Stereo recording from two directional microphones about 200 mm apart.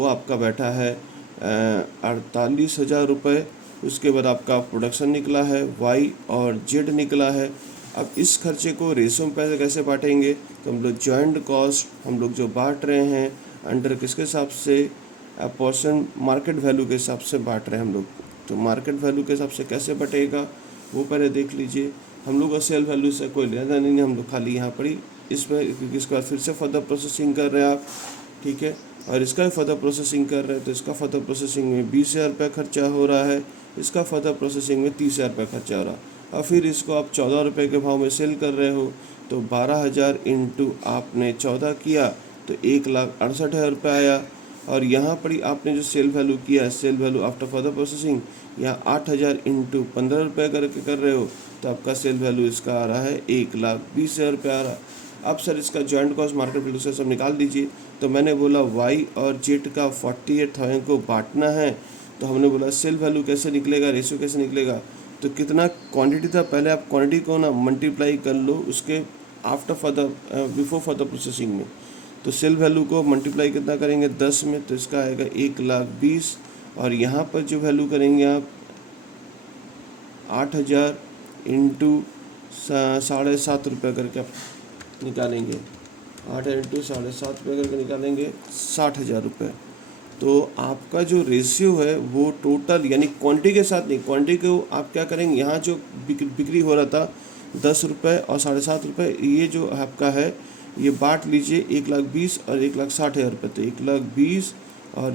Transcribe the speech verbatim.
वो आपका बैठा है अड़तालीस हज़ार रुपये। उसके बाद आपका प्रोडक्शन निकला है वाई और जेड निकला है। अब इस खर्चे को रेशो में पैसे कैसे बांटेंगे, तो हम लोग जॉइंट कॉस्ट हम लोग जो बांट रहे हैं अंडर किसके हिसाब से, परसेंट मार्केट वैल्यू के हिसाब से बांट रहे हैं हम लोग। तो मार्केट वैल्यू के हिसाब से कैसे बटेगा वो पहले देख लीजिए। हम लोग का सेल वैल्यू से कोई लेना नहीं है, हम लोग खाली यहाँ पर ही इसमें, क्योंकि इसके बाद फिर से फर्दर प्रोसेसिंग कर रहे हैं आप, ठीक है, और इसका फर्दर प्रोसेसिंग कर रहे हैं। तो इसका फर्दर प्रोसेसिंग में बीस हज़ार रुपये खर्चा हो रहा है, इसका फर्दर प्रोसेसिंग में तीस हज़ार रुपये खर्चा हो रहा है। और फिर इसको आप चौदह रुपये के भाव में सेल कर रहे हो, तो बारह हज़ार इंटू आपने चौदह किया तो एक लाख अड़सठ हज़ार रुपये आया। और यहाँ पर ही आपने जो सेल वैल्यू किया है, cell value after further processing, यहाँ आठ हज़ार इंटू पंद्रह रुपये करके कर रहे हो, तो आपका सेल वैल्यू इसका आ रहा है एक लाख बीस हज़ार रुपये आ रहा। अब सर इसका जॉइंट कॉस्ट मार्केट वैल्यू से सब निकाल दीजिए। तो मैंने बोला वाई और जेड का फोर्टी एट थाउजेंड को बांटना है, तो हमने बोला सेल वैल्यू कैसे निकलेगा, रेशियो कैसे निकलेगा, तो कितना क्वांटिटी था, पहले आप क्वांटिटी को ना मल्टीप्लाई कर लो उसके after further before further processing में। तो सेल वैल्यू को मल्टीप्लाई कितना करेंगे दस में, तो इसका आएगा एक लाख बीस। और यहाँ पर जो वैल्यू करेंगे आप आठ हज़ार इंटू साढ़े सात रुपये करके आप निकालेंगे, आठ हज़ार इंटू साढ़े सात रुपये करके निकालेंगे साठ हज़ार रुपये। तो आपका जो रेशियो है वो टोटल यानी क्वांटिटी के साथ नहीं, क्वांटिटी को आप क्या करेंगे, यहाँ जो बिक्री हो रहा था दस रुपये और साढ़े सात रुपये, ये जो आपका है ये बांट लीजिए एक लाख बीस और एक लाख साठ हज़ार रुपये। तो एक लाख बीस और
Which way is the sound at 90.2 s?
45° right (ahead or behind).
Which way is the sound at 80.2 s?
40° right (ahead or behind).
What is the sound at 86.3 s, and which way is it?
Speech, 25° right (ahead or behind).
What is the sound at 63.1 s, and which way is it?
A man's voice, 40° right (ahead or behind).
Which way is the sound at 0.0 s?
40° right (ahead or behind).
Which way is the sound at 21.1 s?
40° right (ahead or behind).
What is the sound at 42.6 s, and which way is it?
A man's voice, 40° right (ahead or behind).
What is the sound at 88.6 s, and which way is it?
A man's voice, 45° right (ahead or behind).